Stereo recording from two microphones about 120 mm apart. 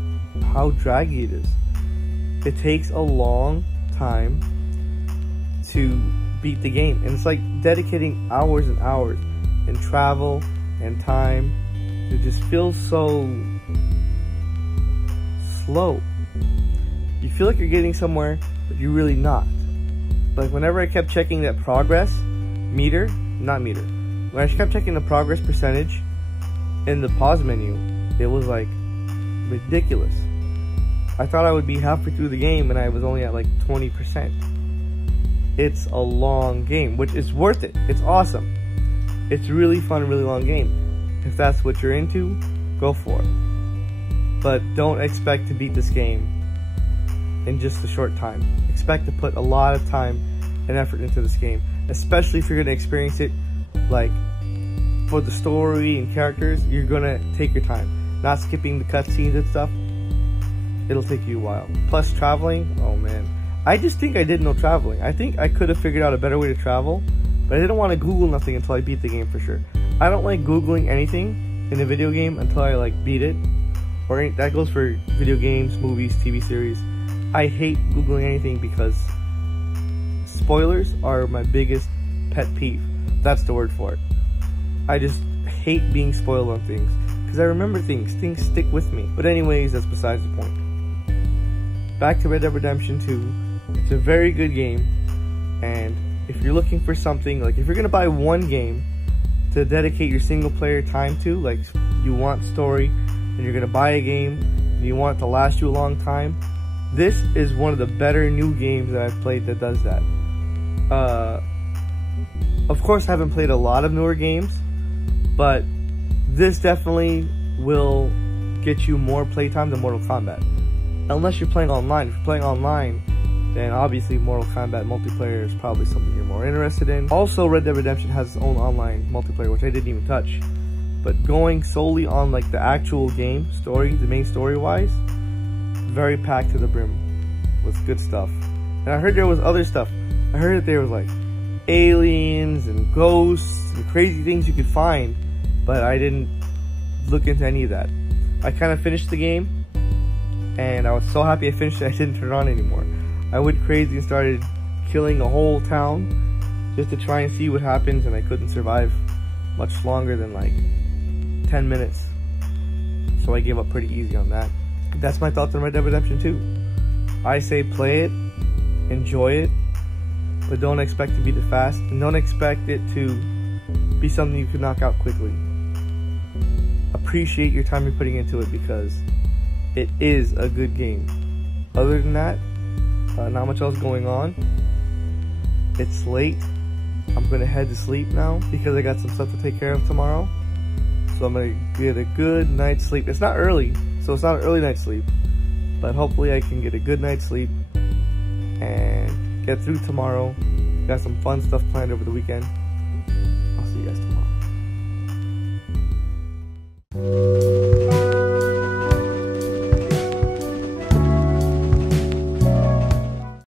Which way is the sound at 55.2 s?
20° left (ahead or behind).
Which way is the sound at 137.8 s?
20° left (ahead or behind).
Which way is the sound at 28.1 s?
Centre (ahead or behind).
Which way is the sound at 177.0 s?
20° left (ahead or behind).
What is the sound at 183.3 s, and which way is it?
Speech, 15° left (ahead or behind).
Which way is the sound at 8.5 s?
20° left (ahead or behind).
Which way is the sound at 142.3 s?
20° left (ahead or behind).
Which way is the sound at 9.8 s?
20° left (ahead or behind).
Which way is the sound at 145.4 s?
Centre (ahead or behind).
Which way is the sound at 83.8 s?
Centre (ahead or behind).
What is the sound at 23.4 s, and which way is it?
Music, 15° left (ahead or behind).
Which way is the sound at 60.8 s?
20° left (ahead or behind).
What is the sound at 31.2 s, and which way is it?
Speech, 20° left (ahead or behind).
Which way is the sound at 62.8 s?
Centre (ahead or behind).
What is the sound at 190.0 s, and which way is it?
Music, 20° left (ahead or behind).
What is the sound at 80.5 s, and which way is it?
Speech, 20° left (ahead or behind).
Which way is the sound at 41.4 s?
20° left (ahead or behind).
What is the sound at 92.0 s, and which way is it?
Speech, 20° left (ahead or behind).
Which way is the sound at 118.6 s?
10° left (ahead or behind).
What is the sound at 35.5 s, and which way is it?
Speech, 20° left (ahead or behind).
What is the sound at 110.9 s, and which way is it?
Speech, 5° left (ahead or behind).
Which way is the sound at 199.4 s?
20° left (ahead or behind).